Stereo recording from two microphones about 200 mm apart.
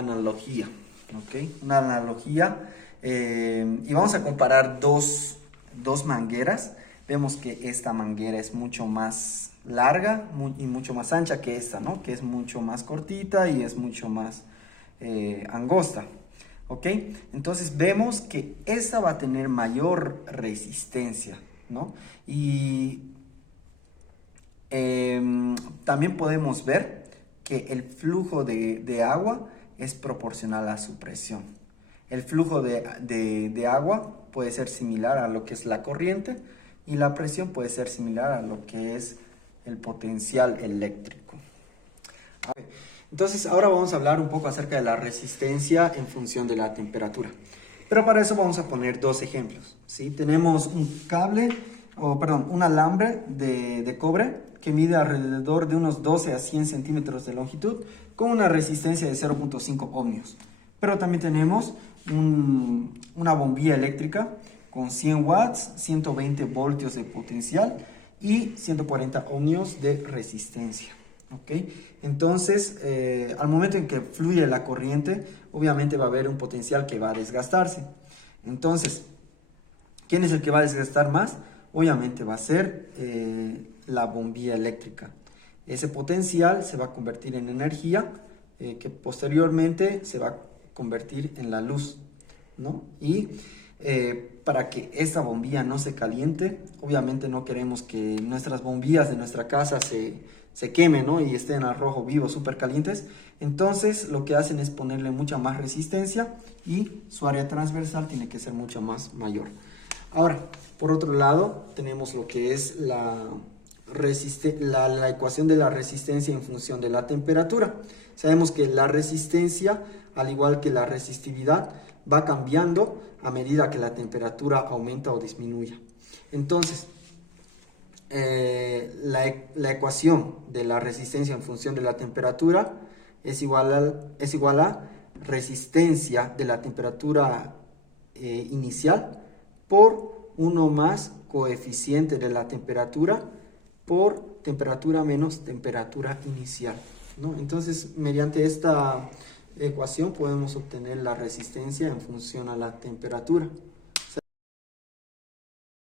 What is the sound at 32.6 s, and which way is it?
Speech, 15° right (ahead or behind).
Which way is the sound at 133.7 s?
55° right (ahead or behind).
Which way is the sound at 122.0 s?
55° right (ahead or behind).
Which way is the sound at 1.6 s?
20° right (ahead or behind).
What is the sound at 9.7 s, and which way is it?
Speech, 15° right (ahead or behind).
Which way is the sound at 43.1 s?
45° right (ahead or behind).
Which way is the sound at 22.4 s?
10° right (ahead or behind).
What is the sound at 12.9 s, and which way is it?
Speech, 10° right (ahead or behind).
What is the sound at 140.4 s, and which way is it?
Speech, 50° right (ahead or behind).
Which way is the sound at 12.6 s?
30° right (ahead or behind).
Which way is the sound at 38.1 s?
15° right (ahead or behind).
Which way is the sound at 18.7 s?
15° right (ahead or behind).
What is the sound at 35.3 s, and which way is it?
Speech, 50° right (ahead or behind).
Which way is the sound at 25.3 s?
10° right (ahead or behind).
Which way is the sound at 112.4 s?
55° right (ahead or behind).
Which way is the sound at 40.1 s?
50° right (ahead or behind).